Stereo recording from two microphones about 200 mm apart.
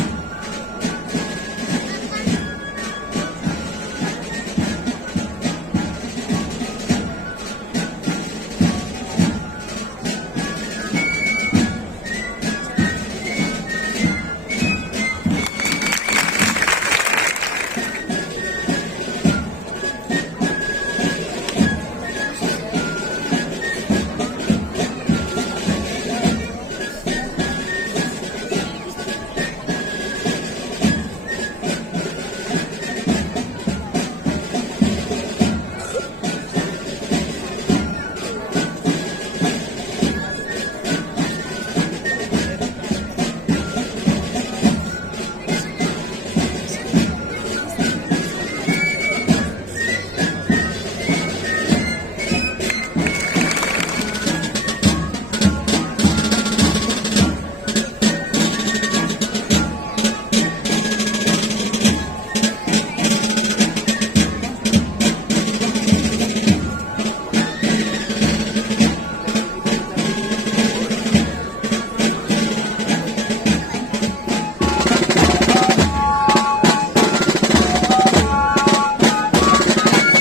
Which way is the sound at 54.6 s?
20° left (ahead or behind).